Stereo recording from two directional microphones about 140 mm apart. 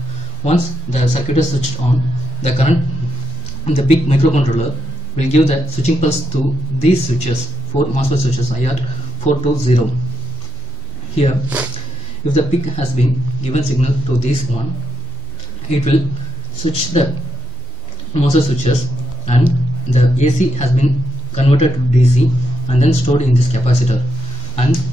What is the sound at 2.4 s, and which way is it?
Speech, 45° left (ahead or behind).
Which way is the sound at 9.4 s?
50° left (ahead or behind).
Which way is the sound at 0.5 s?
50° left (ahead or behind).